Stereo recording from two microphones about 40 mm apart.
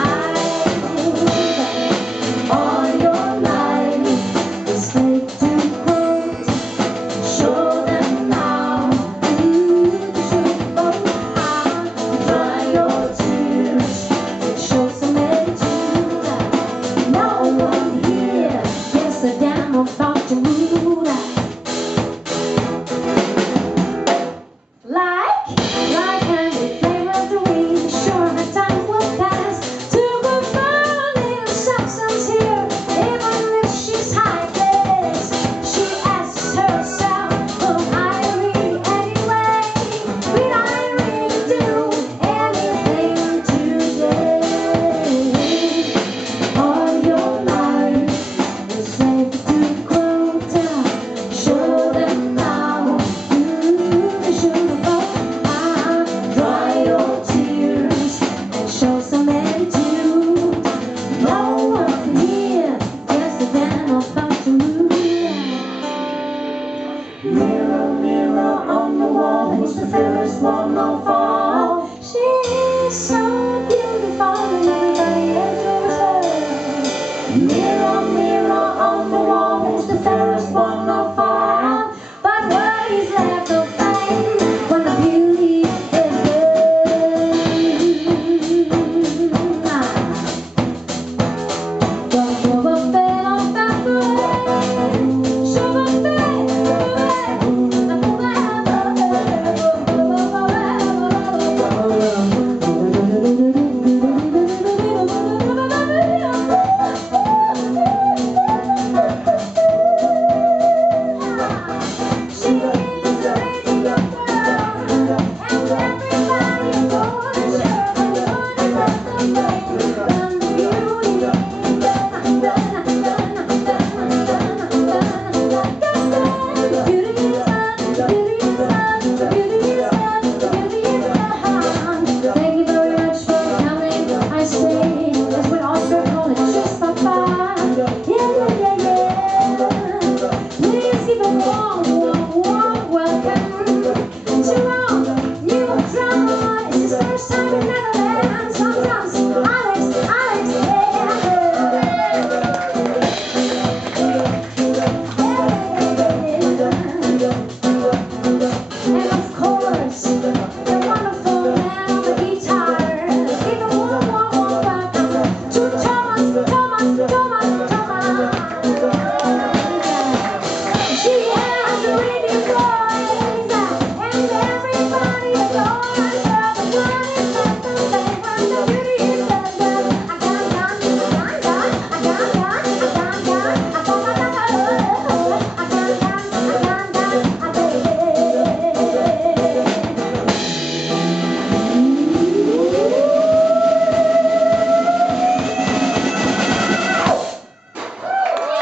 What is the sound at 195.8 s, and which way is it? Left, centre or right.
Music, centre.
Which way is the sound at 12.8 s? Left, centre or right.
Centre.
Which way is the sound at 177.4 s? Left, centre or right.
Centre.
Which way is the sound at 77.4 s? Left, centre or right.
Centre.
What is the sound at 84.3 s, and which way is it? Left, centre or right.
Music, centre.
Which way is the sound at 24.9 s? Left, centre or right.
Right.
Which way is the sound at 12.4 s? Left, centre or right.
Right.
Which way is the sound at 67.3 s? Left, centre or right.
Centre.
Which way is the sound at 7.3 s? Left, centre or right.
Centre.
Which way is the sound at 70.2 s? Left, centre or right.
Right.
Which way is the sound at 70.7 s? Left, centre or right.
Right.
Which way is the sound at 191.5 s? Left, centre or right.
Centre.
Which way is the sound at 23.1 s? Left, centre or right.
Centre.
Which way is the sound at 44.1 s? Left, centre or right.
Centre.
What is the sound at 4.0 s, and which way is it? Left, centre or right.
Music, centre.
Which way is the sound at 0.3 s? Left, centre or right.
Centre.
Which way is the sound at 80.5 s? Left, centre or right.
Right.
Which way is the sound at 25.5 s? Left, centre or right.
Centre.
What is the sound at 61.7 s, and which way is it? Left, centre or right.
Music, centre.